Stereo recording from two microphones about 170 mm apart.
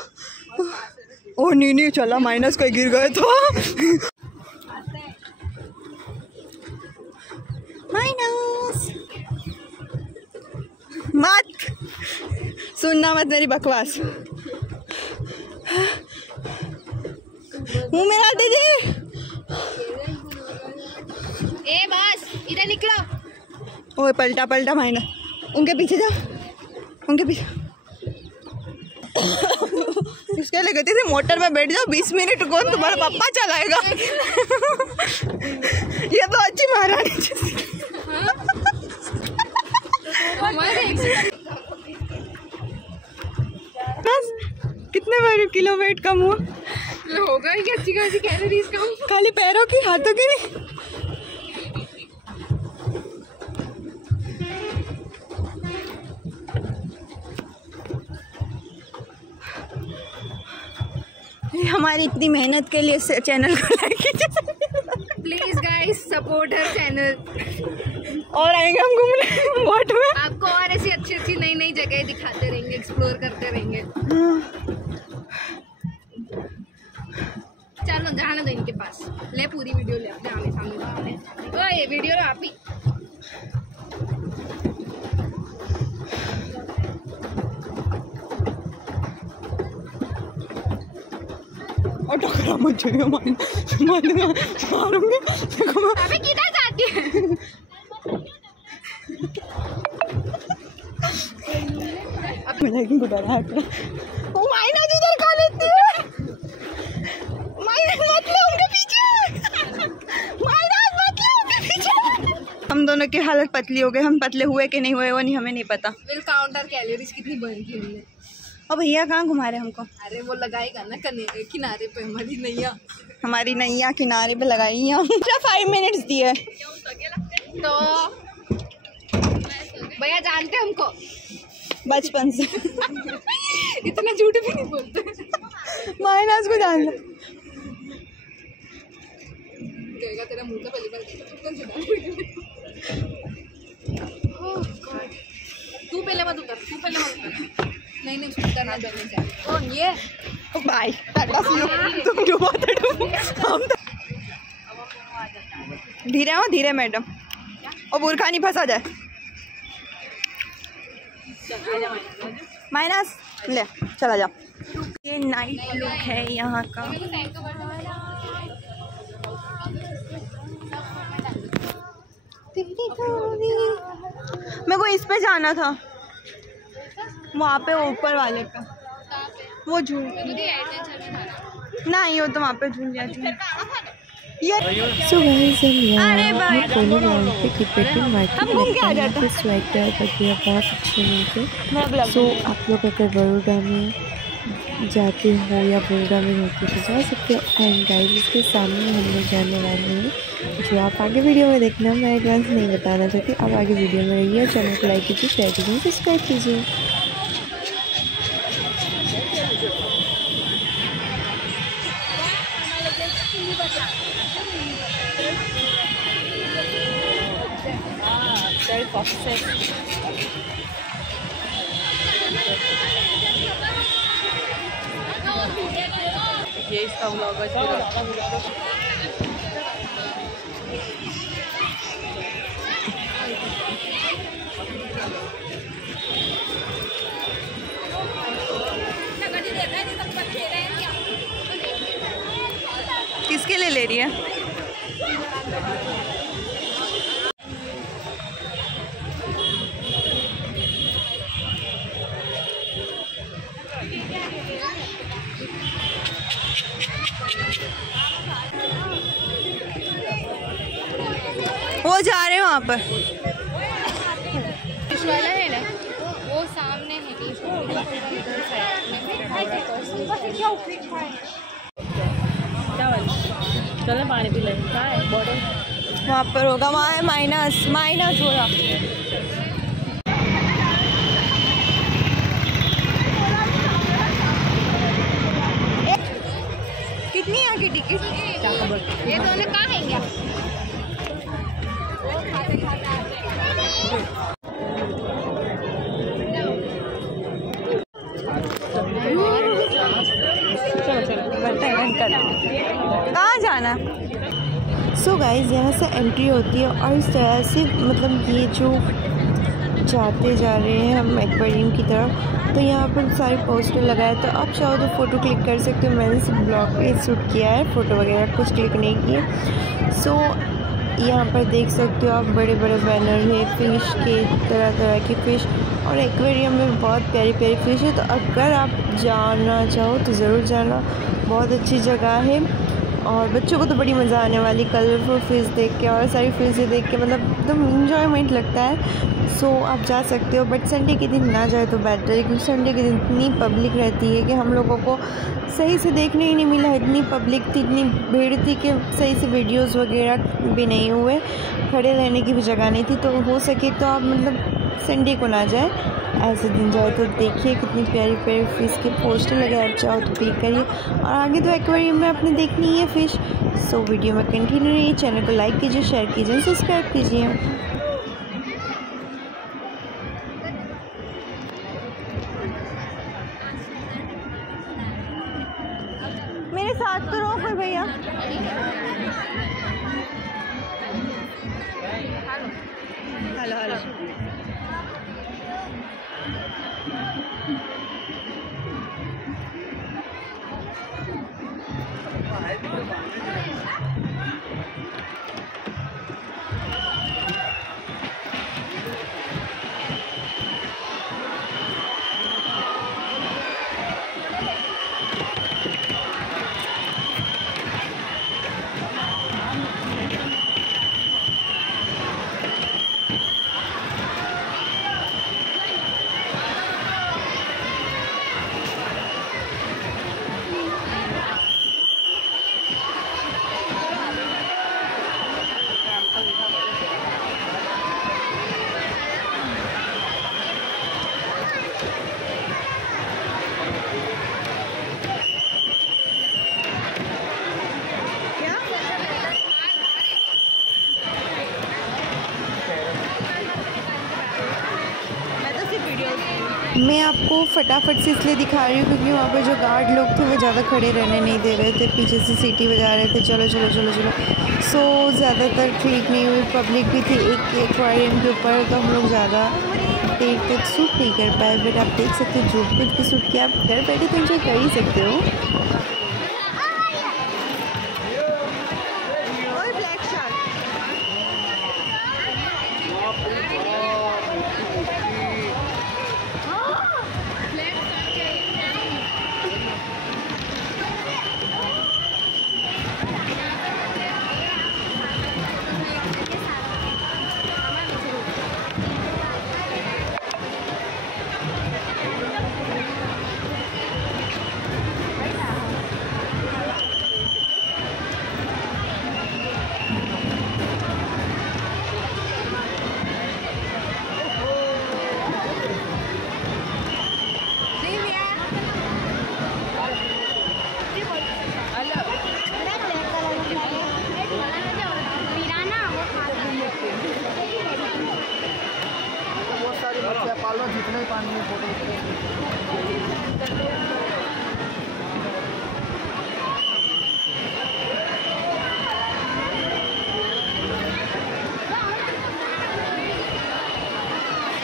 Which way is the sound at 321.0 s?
40° right (ahead or behind).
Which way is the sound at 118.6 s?
15° left (ahead or behind).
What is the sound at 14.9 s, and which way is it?
Beatboxing, 35° left (ahead or behind).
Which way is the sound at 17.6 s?
40° left (ahead or behind).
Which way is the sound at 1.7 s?
10° right (ahead or behind).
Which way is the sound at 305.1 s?
45° right (ahead or behind).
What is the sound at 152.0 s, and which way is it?
Speech, 20° left (ahead or behind).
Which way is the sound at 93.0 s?
20° left (ahead or behind).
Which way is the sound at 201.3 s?
45° right (ahead or behind).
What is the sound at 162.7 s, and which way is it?
A woman's voice, 15° left (ahead or behind).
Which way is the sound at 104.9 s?
30° left (ahead or behind).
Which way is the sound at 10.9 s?
20° left (ahead or behind).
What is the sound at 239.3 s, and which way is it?
Chatter, 60° left (ahead or behind).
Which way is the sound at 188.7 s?
10° right (ahead or behind).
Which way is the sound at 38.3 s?
20° left (ahead or behind).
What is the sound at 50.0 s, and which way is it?
Speech, 15° left (ahead or behind).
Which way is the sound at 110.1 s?
65° left (ahead or behind).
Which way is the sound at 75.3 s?
40° left (ahead or behind).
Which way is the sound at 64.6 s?
25° right (ahead or behind).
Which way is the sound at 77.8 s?
65° right (ahead or behind).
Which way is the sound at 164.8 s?
15° left (ahead or behind).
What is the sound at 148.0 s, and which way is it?
Speech, 60° right (ahead or behind).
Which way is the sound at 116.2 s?
35° right (ahead or behind).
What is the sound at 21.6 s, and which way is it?
A woman's voice, 55° right (ahead or behind).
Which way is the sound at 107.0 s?
60° left (ahead or behind).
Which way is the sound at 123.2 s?
10° left (ahead or behind).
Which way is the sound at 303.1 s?
20° left (ahead or behind).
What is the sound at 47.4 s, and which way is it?
A woman's voice, 65° right (ahead or behind).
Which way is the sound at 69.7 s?
5° left (ahead or behind).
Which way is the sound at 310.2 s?
35° right (ahead or behind).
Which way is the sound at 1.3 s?
10° left (ahead or behind).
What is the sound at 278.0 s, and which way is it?
Speech, 30° left (ahead or behind).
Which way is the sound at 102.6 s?
30° left (ahead or behind).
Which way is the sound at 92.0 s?
35° left (ahead or behind).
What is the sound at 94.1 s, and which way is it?
Speech, 40° left (ahead or behind).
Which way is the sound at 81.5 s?
60° right (ahead or behind).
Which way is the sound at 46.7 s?
80° right.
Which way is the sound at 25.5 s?
50° left (ahead or behind).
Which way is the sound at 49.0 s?
35° left (ahead or behind).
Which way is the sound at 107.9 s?
35° left (ahead or behind).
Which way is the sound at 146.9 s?
20° left (ahead or behind).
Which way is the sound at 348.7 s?
35° right (ahead or behind).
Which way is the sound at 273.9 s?
40° right (ahead or behind).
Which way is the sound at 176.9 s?
30° left (ahead or behind).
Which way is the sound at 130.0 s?
55° right (ahead or behind).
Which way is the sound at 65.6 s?
75° right (ahead or behind).